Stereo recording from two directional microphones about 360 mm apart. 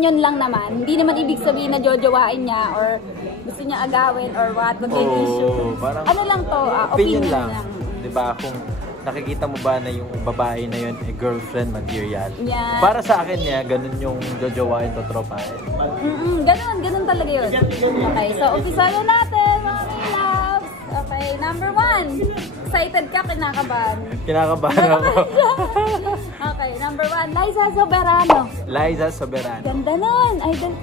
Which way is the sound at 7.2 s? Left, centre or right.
Centre.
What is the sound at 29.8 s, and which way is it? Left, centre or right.
A woman's voice, centre.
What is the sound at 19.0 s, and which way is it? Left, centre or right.
Music, centre.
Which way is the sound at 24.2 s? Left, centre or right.
Centre.